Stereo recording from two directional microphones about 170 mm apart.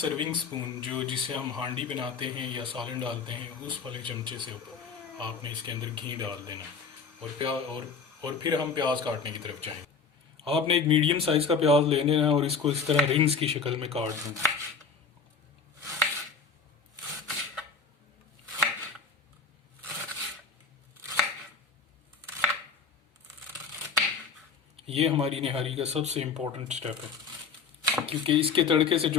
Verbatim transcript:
Serving spoon जो जिसे हम हांडी बनाते हैं या सालन डालते हैं उस वाले चमचे से ऊपर आपने इसके अंदर घी डाल देना और प्याज और और फिर हम प्याज काटने की तरफ जाएंगे। आपने एक मीडियम साइज़ का प्याज ले लेना है और इसको इस तरह रिंग्स की शक्ल में काट देना। ये हमारी निहारी का सबसे इम्पोर्टेंट स्टेप है, क्योंकि इसके तड़के से जो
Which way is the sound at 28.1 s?
30° right (ahead or behind).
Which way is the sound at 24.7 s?
35° right (ahead or behind).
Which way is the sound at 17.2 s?
Centre (ahead or behind).